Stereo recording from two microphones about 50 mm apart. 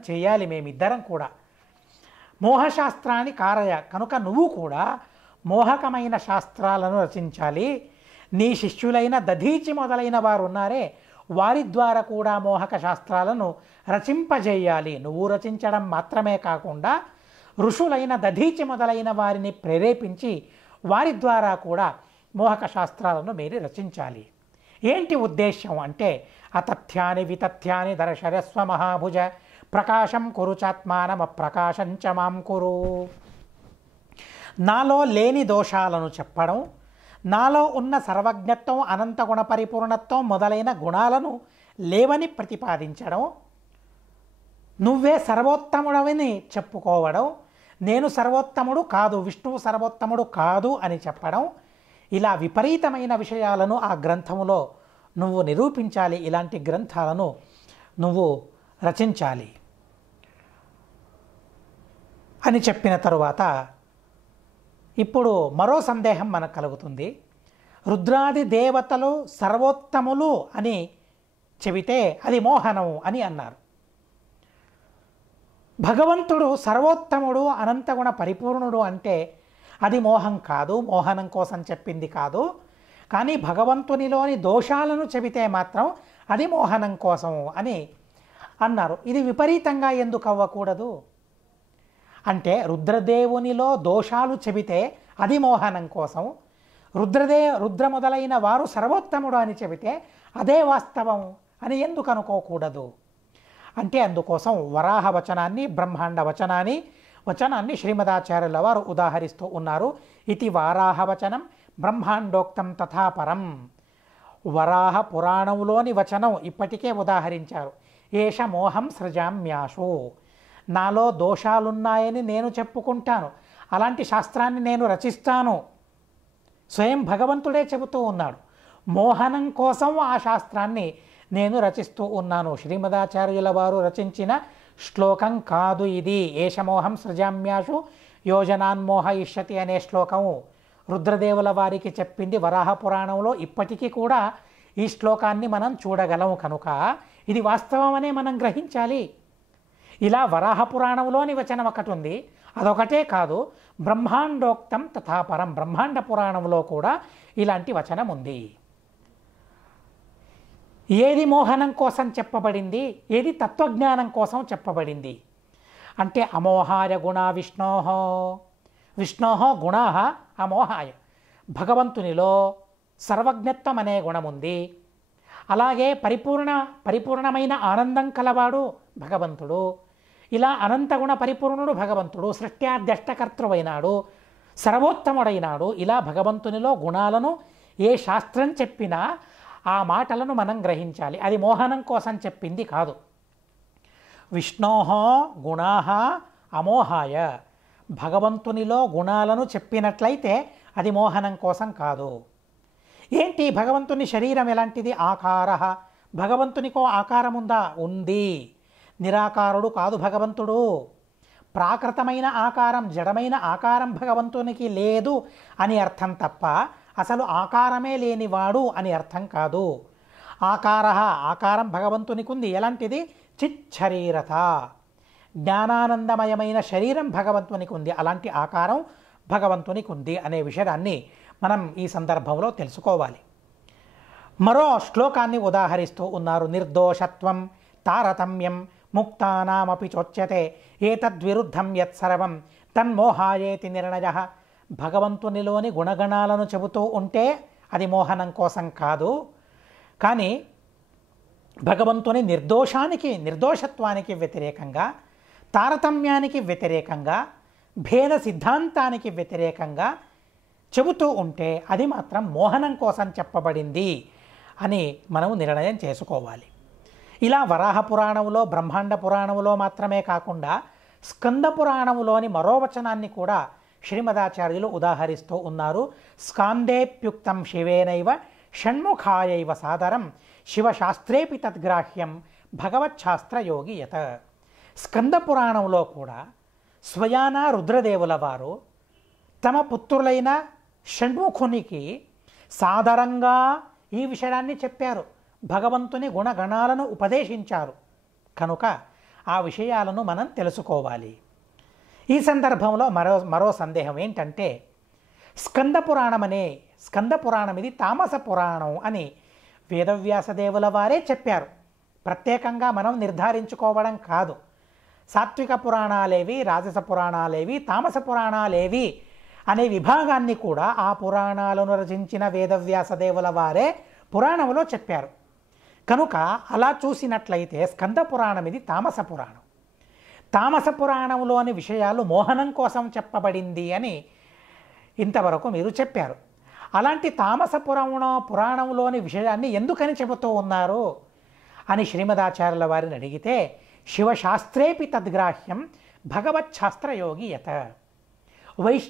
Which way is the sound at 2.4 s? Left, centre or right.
Centre.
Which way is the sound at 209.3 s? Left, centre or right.
Centre.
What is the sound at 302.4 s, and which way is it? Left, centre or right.
A woman's voice, centre.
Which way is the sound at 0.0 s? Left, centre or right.
Centre.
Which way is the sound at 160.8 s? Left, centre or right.
Centre.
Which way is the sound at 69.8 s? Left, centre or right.
Centre.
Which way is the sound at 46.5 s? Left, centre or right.
Centre.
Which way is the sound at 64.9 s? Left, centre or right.
Centre.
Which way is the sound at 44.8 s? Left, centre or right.
Centre.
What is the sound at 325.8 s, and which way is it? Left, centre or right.
Speech, centre.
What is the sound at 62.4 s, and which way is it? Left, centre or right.
Speech, centre.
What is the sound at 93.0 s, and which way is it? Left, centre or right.
Speech, centre.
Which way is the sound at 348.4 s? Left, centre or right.
Centre.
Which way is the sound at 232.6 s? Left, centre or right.
Centre.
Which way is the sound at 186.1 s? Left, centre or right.
Centre.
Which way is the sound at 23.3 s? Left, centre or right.
Centre.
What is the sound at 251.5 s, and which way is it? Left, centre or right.
Speech, centre.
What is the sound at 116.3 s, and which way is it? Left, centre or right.
A woman's voice, centre.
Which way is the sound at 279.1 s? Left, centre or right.
Centre.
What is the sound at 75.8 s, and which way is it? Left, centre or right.
Speech, centre.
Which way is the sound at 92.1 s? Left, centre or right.
Right.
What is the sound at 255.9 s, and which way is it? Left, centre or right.
Speech, centre.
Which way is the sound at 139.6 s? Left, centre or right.
Centre.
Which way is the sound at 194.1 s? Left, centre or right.
Centre.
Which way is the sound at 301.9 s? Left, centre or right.
Centre.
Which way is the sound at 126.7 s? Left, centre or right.
Centre.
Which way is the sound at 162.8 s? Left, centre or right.
Centre.